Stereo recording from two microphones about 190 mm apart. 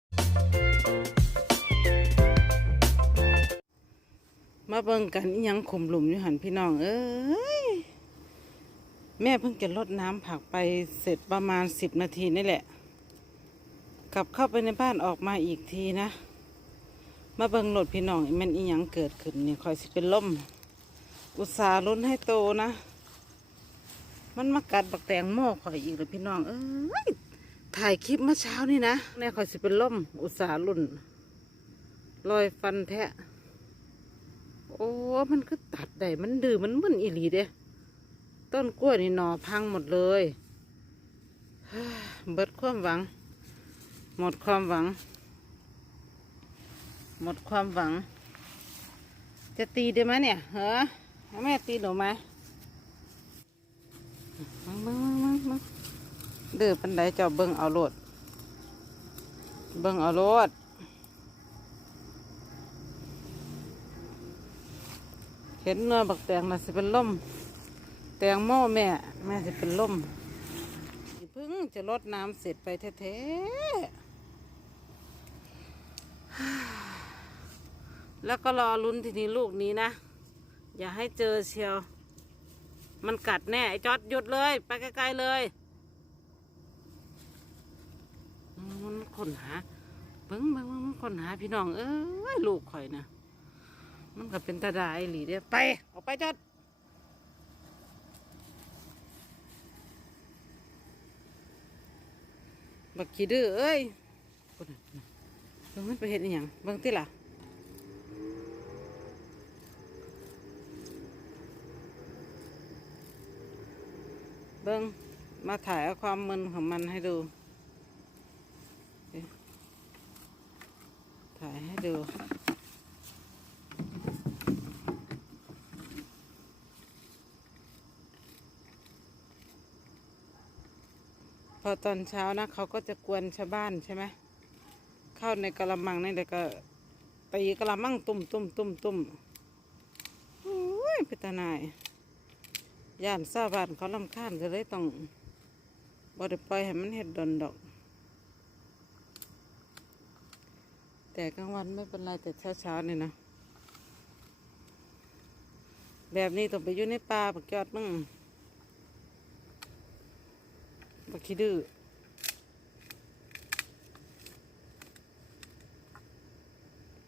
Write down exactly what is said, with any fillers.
มาเบิ่งกันยังขมหลุมอยู่หันพี่น้องเอ้ยแม่เพิ่งจะรดน้ำผักไปเสร็จประมาณสิบนาทีนี่แหละกลับเข้าไปในบ้านออกมาอีกทีนะมาเบิ่งรถพี่น้องมันอีหยังเกิดขึ้นนี่คอยสิเป็นลมอุตส่าห์ลุ้นให้โตนะมันมากัดบักแตงโมคอยอีกเลยพี่น้องเอ้ยถ่ายคลิปเมื่อเช้านี่นะแม่คอยสิเป็นลมอุตส่าห์ลุ้นรอยฟันแทะโอ้มันก็ตัดได้มันดื้อมันมึนอีหลีเด้ต้นกล้วยนี่หน่อพังหมดเลยเบิดความหวังหมดความหวังหมดความหวังจะตีได้ไหมเนี่ยเหรอแม่ตีหนูไหมมึงมึงมึงมึงเดือปันไดเจ้าเบิ้งเอาโลดเบิ้งเอาโลดเห็นเนื้อบักแตงน่ะสิเป็นลมแตงโม่แม่แม่สิเป็นลมเพิ่งจะรดน้ำเสร็จไปแท้ๆแล้วก็รอลุ้นทีนี้ลูกนี้นะอย่าให้เจอเชียวมันกัดแน่ไอ้จอดหยุดเลยไปไกลๆเลยมันค้นหาเบิ้งเบิ้งมันค้นหาพี่น้องเอ้ยลูกข่อยนะมันก็เป็นตาดายหลีเดียวไปออกไปจอดบักขี้ดื้อเอ้ยเบิ้งมันไปเห็นอีหยังเบิ้งติล่ะเบิ้งมาถ่ายเอาความมึนของมันให้ดูถ่ายให้ดูพอตอนเช้านะเขาก็จะกวนชาวบ้านใช่ไหมเข้าในกระมังนี่แต่ก็ตีกระมังตุ่มตุ่มตุ่มตุ่มโอ้ยเป็นตาหน่ายย่านซาบ้านเขาลำคาญก็เลยต้องบ่ได้ปล่อยให้มันเห็ดดอนดอกแต่กลางวันไม่เป็นไรแต่เช้าเช้านี่นะแบบนี้ต้องไปอยู่ในป่าปักยอดมั่งบักขี้ดื้อ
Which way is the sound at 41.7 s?
Centre (ahead or behind).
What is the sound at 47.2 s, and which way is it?
Speech, 5° left (ahead or behind).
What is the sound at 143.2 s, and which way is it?
Speech, centre (ahead or behind).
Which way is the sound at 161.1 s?
Centre (ahead or behind).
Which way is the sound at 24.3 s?
Centre (ahead or behind).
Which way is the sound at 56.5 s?
Centre (ahead or behind).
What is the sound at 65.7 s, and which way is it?
Speech, 5° right (ahead or behind).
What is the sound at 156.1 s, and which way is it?
Speech, 5° left (ahead or behind).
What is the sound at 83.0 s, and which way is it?
Speech, centre (ahead or behind).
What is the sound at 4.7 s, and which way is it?
Speech, centre (ahead or behind).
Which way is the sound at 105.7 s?
Centre (ahead or behind).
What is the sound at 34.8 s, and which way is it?
Speech, centre (ahead or behind).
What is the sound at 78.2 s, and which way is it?
Speech, centre (ahead or behind).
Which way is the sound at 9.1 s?
Centre (ahead or behind).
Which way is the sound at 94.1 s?
5° right (ahead or behind).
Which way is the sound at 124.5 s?
15° left (ahead or behind).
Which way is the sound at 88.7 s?
Centre (ahead or behind).